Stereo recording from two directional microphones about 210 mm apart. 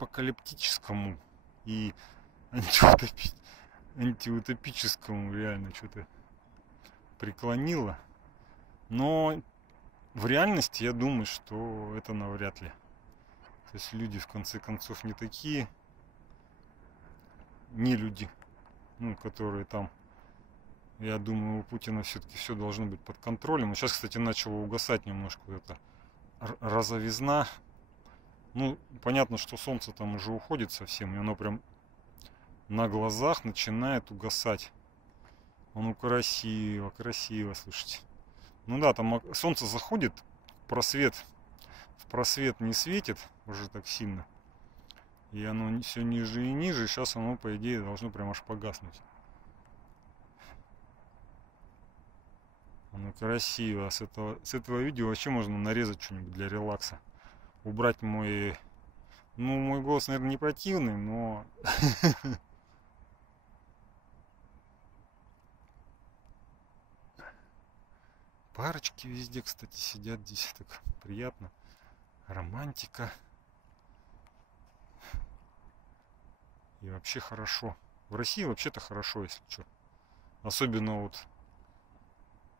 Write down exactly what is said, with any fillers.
постапокалиптическому и антиутопи... антиутопическому реально что-то преклонило. Но в реальности я думаю, что это навряд ли. То есть люди в конце концов не такие, не люди, ну, которые там. Я думаю, у Путина все-таки все должно быть под контролем. Сейчас, кстати, начало угасать немножко эта розовизна. Ну, понятно, что солнце там уже уходит совсем, и оно прям на глазах начинает угасать. Оно красиво, красиво, слушайте. Ну да, там солнце заходит, просвет, в просвет не светит уже так сильно. И оно все ниже и ниже, сейчас оно, по идее, должно прям аж погаснуть. Оно красиво. С этого, с этого видео вообще можно нарезать что-нибудь для релакса. Убрать мой... Ну, мой голос, наверное, не противный, но... Парочки везде, кстати, сидят здесь. Так приятно. Романтика. И вообще хорошо. В России вообще-то хорошо, если что. Особенно вот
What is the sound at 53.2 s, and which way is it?
Speech, 20° right (ahead or behind).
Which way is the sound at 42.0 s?
20° right (ahead or behind).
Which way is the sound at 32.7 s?
15° right (ahead or behind).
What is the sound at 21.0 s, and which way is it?
Speech, 15° right (ahead or behind).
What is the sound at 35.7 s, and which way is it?
Speech, 15° right (ahead or behind).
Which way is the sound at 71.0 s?
15° right (ahead or behind).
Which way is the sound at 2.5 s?
20° right (ahead or behind).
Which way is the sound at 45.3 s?
15° right (ahead or behind).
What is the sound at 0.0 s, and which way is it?
Speech, 20° right (ahead or behind).